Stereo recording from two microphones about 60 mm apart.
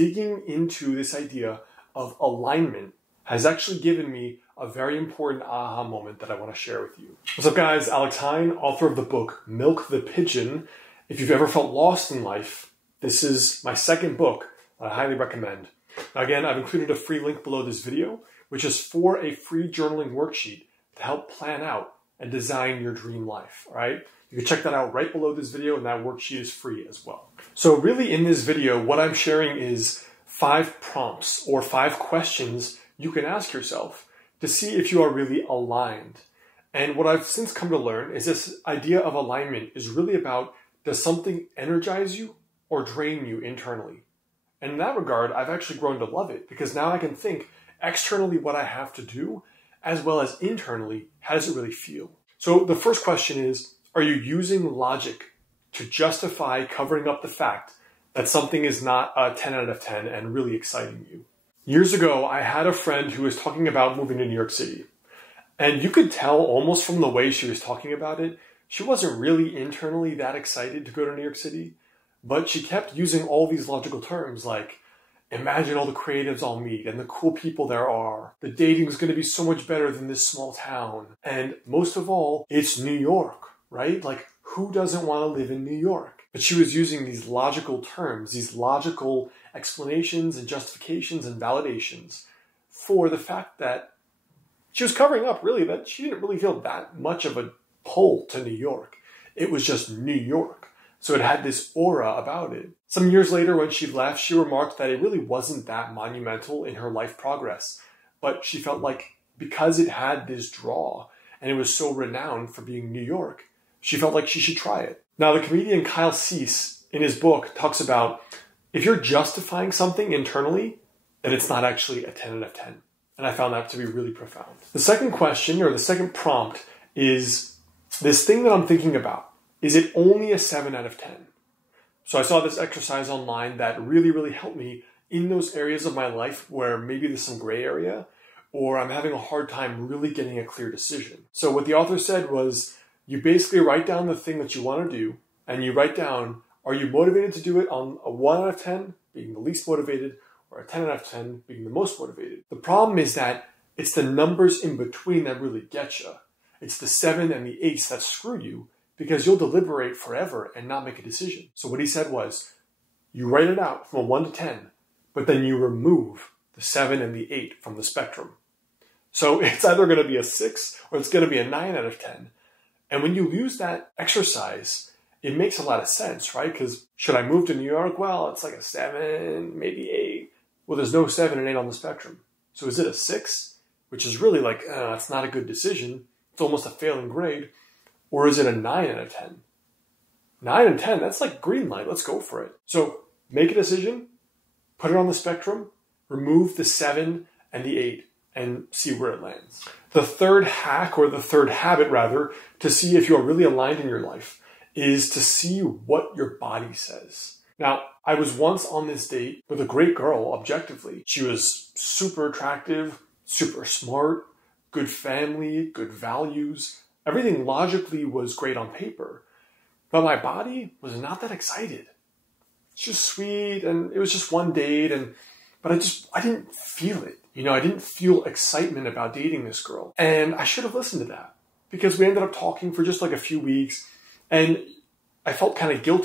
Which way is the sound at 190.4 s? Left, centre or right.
Left.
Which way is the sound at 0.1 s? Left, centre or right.
Left.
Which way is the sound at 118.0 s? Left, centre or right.
Left.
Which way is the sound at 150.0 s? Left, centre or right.
Centre.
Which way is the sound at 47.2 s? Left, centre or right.
Left.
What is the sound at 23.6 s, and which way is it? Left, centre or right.
Speech, left.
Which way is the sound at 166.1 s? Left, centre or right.
Left.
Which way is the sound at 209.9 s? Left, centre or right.
Centre.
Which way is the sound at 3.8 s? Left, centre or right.
Left.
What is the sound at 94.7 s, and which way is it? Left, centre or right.
Speech, left.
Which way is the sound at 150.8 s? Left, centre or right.
Left.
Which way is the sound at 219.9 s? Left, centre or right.
Left.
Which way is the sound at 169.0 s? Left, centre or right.
Left.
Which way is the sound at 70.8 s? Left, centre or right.
Left.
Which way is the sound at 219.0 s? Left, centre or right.
Centre.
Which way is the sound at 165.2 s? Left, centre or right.
Left.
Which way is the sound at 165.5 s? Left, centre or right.
Centre.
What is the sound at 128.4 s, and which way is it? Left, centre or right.
Speech, left.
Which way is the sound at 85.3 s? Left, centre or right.
Left.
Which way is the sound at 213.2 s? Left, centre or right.
Left.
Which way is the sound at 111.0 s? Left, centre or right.
Left.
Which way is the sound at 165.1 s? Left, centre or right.
Left.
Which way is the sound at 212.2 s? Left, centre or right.
Left.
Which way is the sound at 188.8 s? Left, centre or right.
Left.